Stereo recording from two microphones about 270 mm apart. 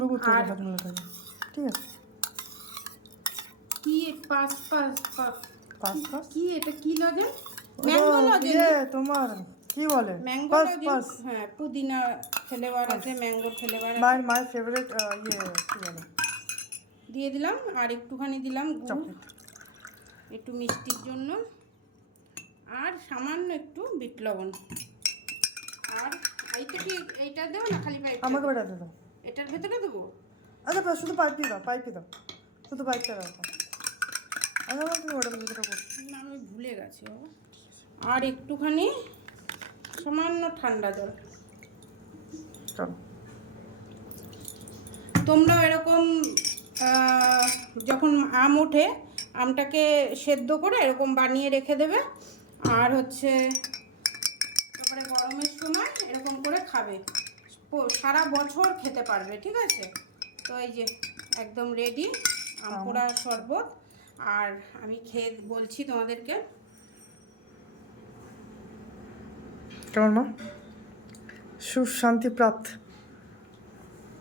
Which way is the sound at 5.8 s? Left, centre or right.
Centre.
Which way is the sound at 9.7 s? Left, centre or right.
Centre.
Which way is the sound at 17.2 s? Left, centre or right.
Right.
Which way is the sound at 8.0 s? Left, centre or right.
Right.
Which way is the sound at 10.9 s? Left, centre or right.
Centre.